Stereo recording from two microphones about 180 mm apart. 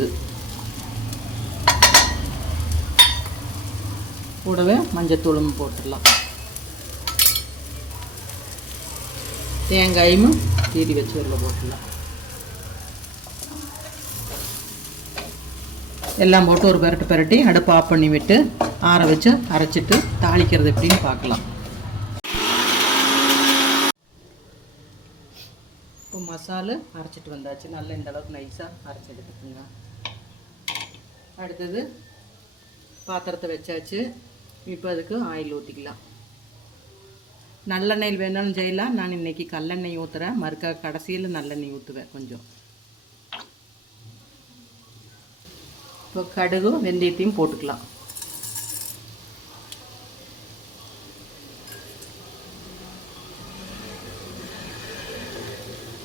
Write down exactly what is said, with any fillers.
கூடவே மஞ்சத்தூளும் போட்டுடலாம். தேங்காயும் தீரி வச்சு அதில் போட்டுடலாம். எல்லாம் போட்டு ஒரு பெரட்டு பெரட்டி அடுப்பு ஆஃப் பண்ணி விட்டு ஆற வச்சு அரைச்சிட்டு தாளிக்கிறது எப்படின்னு பார்க்கலாம். இப்போ மசாலா அரைச்சிட்டு வந்தாச்சு. நல்லா இந்த அளவுக்கு நைஸாக அரைச்சி எடுத்துக்குங்க. அடுத்தது பாத்திரத்தை வச்சாச்சு. இப்போ அதுக்கு ஆயில் ஊற்றிக்கலாம். நல்லெண்ணெயில் வேணாலும் செய்யலாம். நான் இன்றைக்கி கல்லெண்ணெய் ஊற்றுறேன். மறுக்க கடைசியில் நல்லெண்ணெய் ஊற்றுவேன் கொஞ்சம். இப்போ கடுகு வெந்தயத்தையும் போட்டுக்கலாம்.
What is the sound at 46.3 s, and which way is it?
Speech, 45° right (ahead or behind).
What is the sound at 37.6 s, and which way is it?
A woman's voice, 45° right (ahead or behind).